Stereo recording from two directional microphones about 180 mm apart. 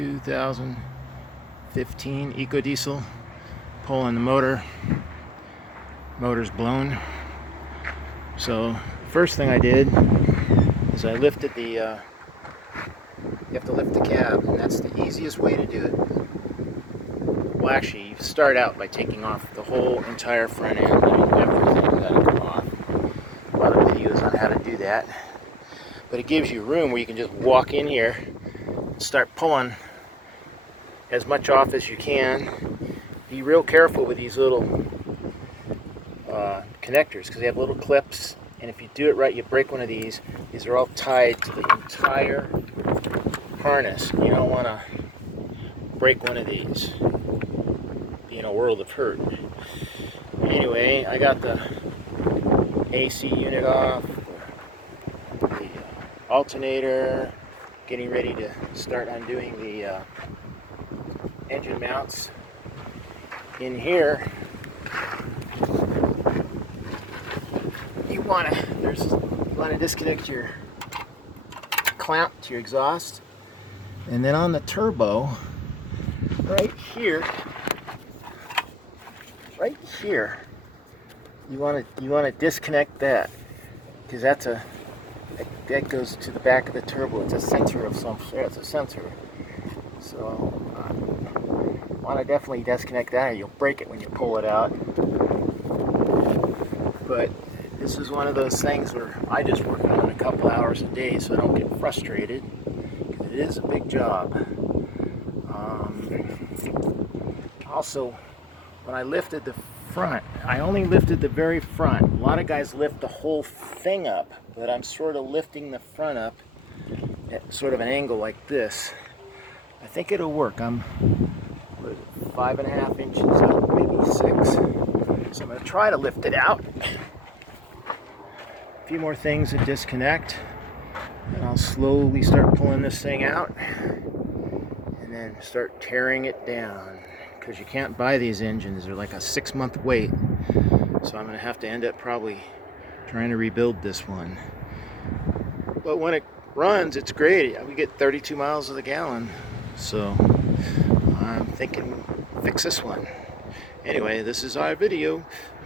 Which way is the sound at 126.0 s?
20° right (ahead or behind).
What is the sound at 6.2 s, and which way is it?
Speech, 5° right (ahead or behind).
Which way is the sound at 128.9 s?
10° right (ahead or behind).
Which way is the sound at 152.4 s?
5° right (ahead or behind).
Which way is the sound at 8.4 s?
5° right (ahead or behind).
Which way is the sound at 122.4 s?
15° right (ahead or behind).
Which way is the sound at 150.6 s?
5° right (ahead or behind).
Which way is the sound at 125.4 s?
Centre (ahead or behind).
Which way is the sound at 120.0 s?
15° right (ahead or behind).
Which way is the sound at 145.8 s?
5° right (ahead or behind).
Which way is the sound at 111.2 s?
5° right (ahead or behind).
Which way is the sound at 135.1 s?
20° left (ahead or behind).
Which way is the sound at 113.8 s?
25° right (ahead or behind).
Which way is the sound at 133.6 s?
20° left (ahead or behind).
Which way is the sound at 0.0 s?
5° right (ahead or behind).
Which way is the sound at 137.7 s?
Centre (ahead or behind).